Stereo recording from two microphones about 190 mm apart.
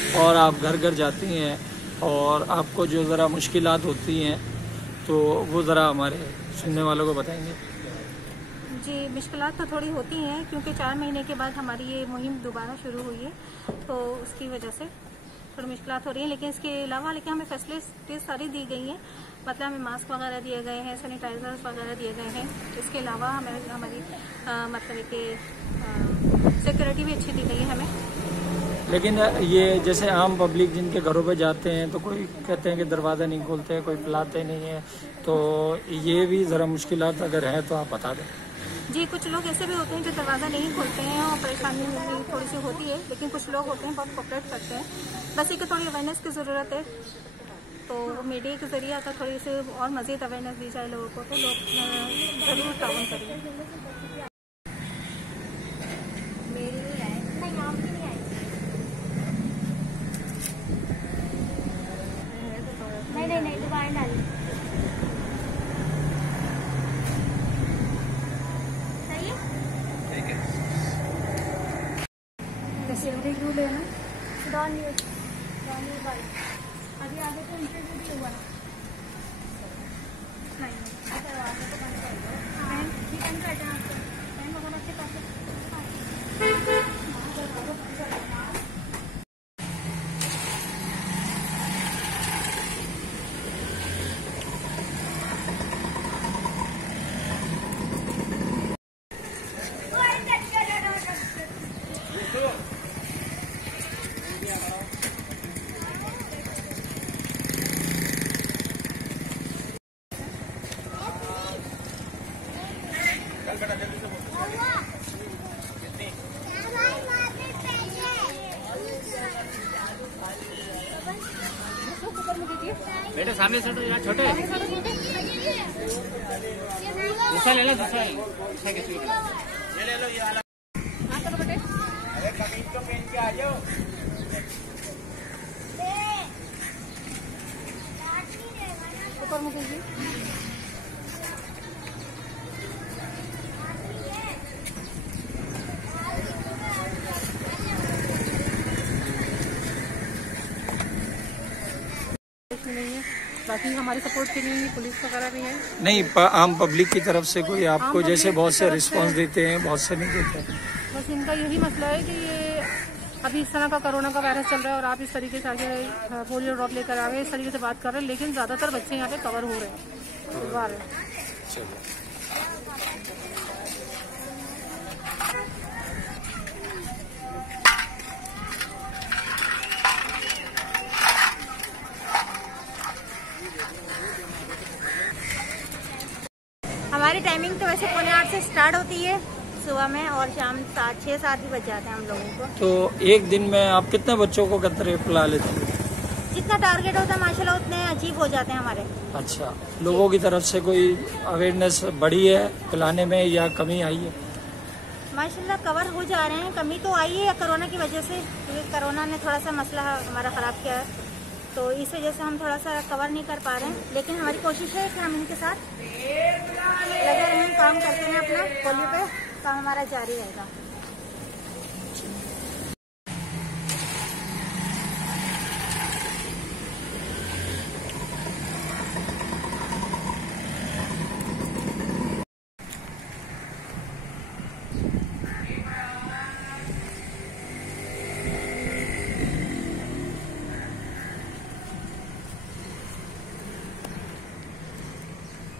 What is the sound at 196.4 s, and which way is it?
Speech, centre (ahead or behind).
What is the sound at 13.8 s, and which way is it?
Speech, 10° right (ahead or behind).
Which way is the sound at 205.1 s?
Centre (ahead or behind).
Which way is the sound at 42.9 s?
10° right (ahead or behind).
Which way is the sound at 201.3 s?
Centre (ahead or behind).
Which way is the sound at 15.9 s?
5° right (ahead or behind).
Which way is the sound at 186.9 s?
Centre (ahead or behind).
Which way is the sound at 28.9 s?
5° right (ahead or behind).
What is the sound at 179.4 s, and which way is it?
Music, 20° left (ahead or behind).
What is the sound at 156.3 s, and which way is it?
Speech, centre (ahead or behind).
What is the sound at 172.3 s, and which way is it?
Boat, 35° left (ahead or behind).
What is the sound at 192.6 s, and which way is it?
Speech, centre (ahead or behind).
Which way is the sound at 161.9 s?
5° right (ahead or behind).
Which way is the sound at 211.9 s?
Centre (ahead or behind).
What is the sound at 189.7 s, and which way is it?
Speech, 5° right (ahead or behind).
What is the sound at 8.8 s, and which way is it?
Speech, 10° right (ahead or behind).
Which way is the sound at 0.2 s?
Centre (ahead or behind).